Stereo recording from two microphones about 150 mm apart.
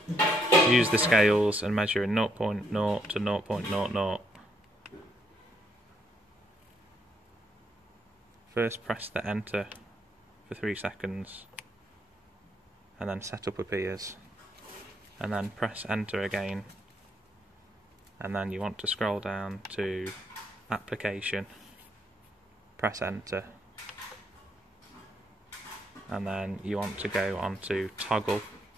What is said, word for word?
use the scales and measure in zero point zero to zero point zero zero. First press the enter for three seconds and then setup appears, and then press enter again, and then you want to scroll down to application, press enter, and then you want to go on to toggle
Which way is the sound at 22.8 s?
20° right (ahead or behind).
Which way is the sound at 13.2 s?
20° right (ahead or behind).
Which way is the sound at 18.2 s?
10° right (ahead or behind).